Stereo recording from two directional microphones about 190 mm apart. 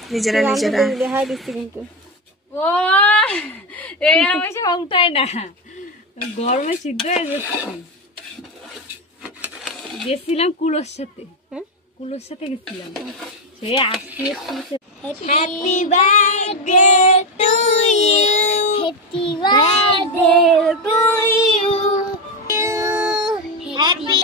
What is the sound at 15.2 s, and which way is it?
Child singing, 30° left (ahead or behind).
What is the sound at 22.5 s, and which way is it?
Music, 15° right (ahead or behind).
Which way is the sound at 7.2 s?
10° right (ahead or behind).